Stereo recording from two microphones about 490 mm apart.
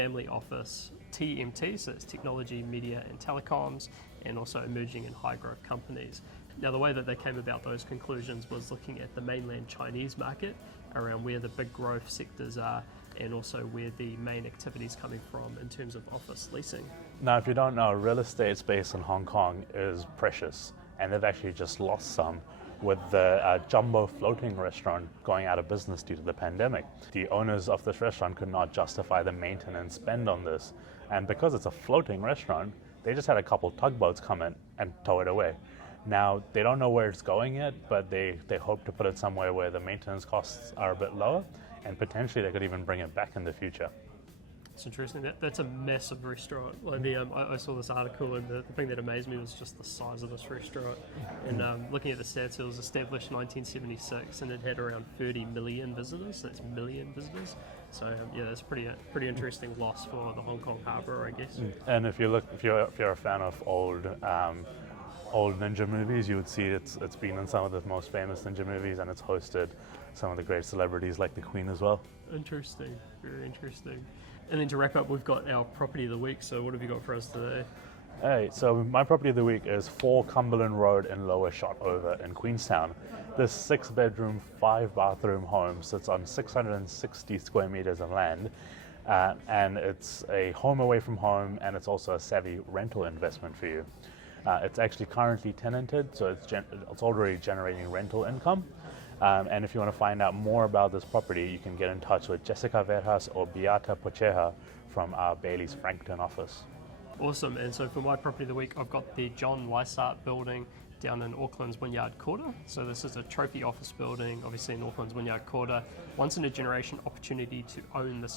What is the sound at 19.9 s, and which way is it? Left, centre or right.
Speech, right.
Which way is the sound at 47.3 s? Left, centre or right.
Left.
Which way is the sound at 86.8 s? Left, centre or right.
Right.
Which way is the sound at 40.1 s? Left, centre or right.
Right.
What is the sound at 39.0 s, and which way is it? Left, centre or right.
Speech, right.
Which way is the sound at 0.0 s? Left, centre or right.
Left.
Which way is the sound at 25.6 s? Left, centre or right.
Right.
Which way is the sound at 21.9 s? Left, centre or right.
Right.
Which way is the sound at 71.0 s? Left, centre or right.
Right.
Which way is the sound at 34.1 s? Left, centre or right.
Right.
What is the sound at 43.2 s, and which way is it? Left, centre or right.
A man's voice, right.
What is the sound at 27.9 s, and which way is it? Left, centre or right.
Speech, right.